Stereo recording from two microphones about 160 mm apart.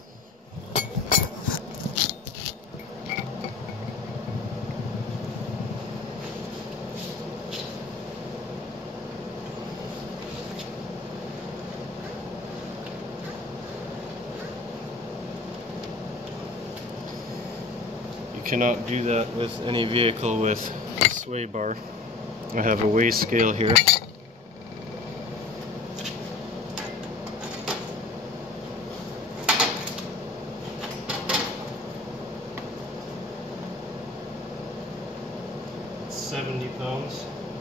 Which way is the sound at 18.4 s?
55° right (ahead or behind).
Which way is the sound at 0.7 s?
55° left (ahead or behind).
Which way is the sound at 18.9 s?
45° right (ahead or behind).